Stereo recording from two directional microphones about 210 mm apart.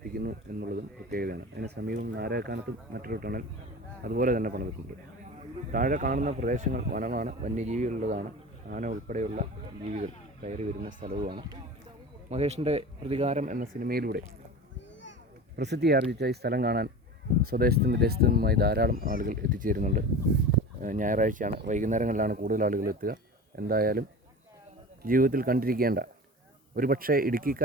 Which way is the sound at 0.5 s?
45° right (ahead or behind).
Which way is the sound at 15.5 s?
55° right (ahead or behind).